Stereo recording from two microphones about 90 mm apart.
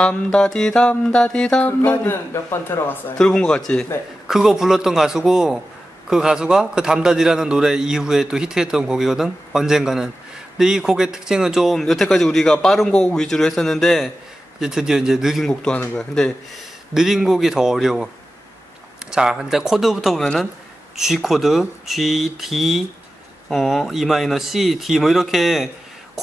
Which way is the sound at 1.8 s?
30° left (ahead or behind).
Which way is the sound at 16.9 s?
5° right (ahead or behind).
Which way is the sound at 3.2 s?
10° left (ahead or behind).